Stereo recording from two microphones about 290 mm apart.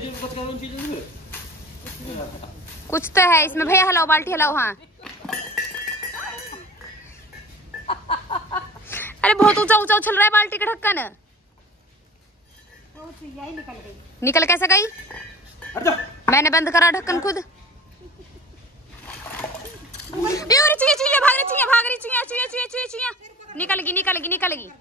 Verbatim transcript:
कुछ तो है इसमें भैया। हिलाओ बाल्टी हिलाओ। हाँ अरे बहुत ऊंचा ऊंचा उछल रहा है बाल्टी का ढक्कन। निकल गई। निकल कैसे गई? मैंने बंद करा ढक्कन खुद। भाग रही चिड़िया भाग रही चिड़िया भाग रही चिड़िया चिड़िया चिड़िया चिड़िया निकल गई निकल गई निकल गई।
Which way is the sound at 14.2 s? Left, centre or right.
Centre.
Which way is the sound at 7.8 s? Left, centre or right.
Centre.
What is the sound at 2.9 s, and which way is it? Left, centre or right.
A woman's voice, centre.